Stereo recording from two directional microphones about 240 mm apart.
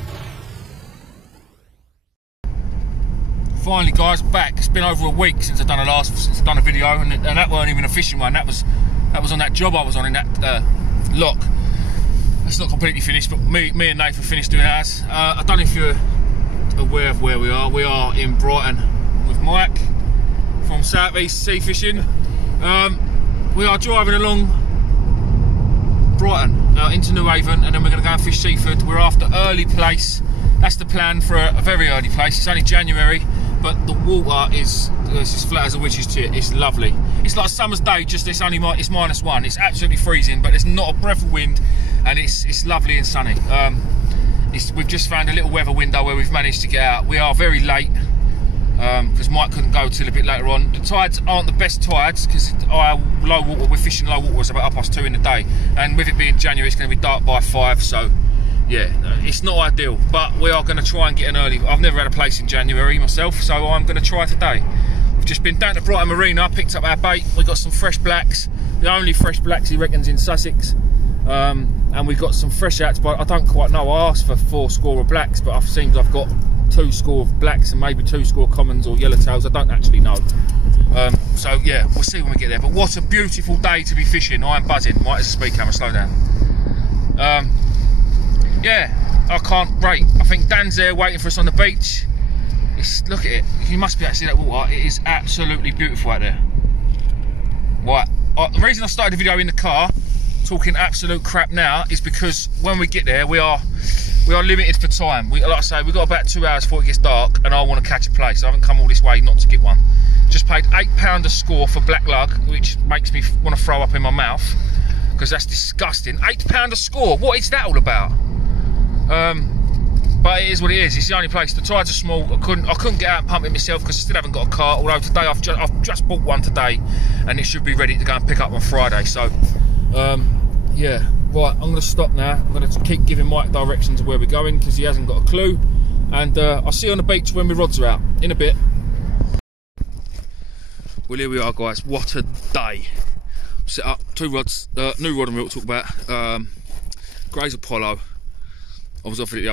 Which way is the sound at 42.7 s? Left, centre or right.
Centre.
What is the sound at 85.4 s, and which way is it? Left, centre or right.
Speech, centre.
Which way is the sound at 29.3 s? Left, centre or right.
Centre.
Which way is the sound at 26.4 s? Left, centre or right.
Centre.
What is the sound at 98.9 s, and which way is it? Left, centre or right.
Speech, centre.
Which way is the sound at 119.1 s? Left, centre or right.
Centre.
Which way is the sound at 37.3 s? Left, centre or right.
Centre.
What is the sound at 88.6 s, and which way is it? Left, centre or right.
Speech, centre.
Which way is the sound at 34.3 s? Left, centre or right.
Centre.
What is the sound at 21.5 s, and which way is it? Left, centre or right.
Speech, left.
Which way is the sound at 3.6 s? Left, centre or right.
Centre.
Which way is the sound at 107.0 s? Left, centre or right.
Centre.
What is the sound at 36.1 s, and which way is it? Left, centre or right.
Speech, left.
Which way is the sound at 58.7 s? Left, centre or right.
Centre.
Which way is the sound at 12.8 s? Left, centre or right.
Centre.